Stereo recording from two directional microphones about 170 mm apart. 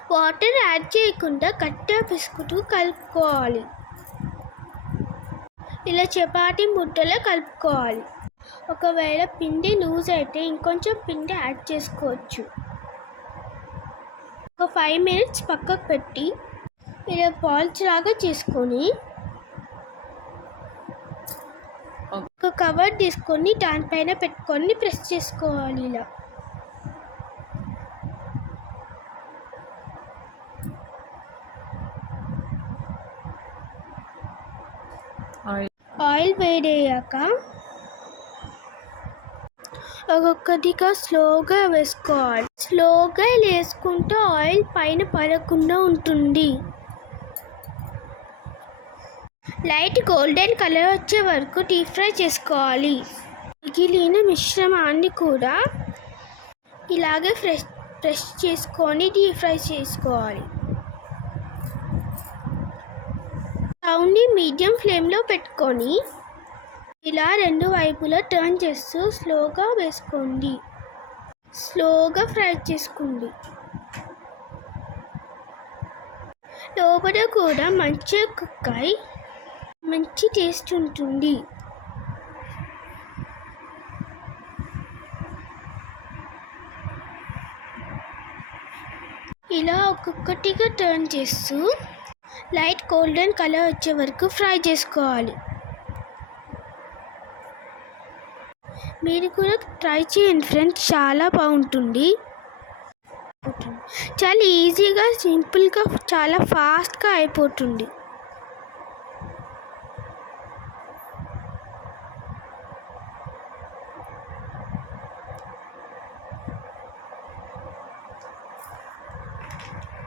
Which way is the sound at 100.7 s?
75° left (ahead or behind).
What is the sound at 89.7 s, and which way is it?
Speech, 40° left (ahead or behind).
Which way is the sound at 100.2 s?
90° left.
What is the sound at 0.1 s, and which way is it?
A woman's voice, 50° left (ahead or behind).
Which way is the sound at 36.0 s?
30° left (ahead or behind).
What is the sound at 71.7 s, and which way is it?
A woman's voice, 45° left (ahead or behind).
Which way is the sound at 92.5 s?
50° left (ahead or behind).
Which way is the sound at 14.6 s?
40° left (ahead or behind).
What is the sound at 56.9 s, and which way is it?
A woman's voice, 55° left (ahead or behind).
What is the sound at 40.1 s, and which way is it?
A woman's voice, 65° left (ahead or behind).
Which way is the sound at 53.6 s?
65° left (ahead or behind).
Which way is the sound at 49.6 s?
60° left (ahead or behind).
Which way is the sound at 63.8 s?
55° left (ahead or behind).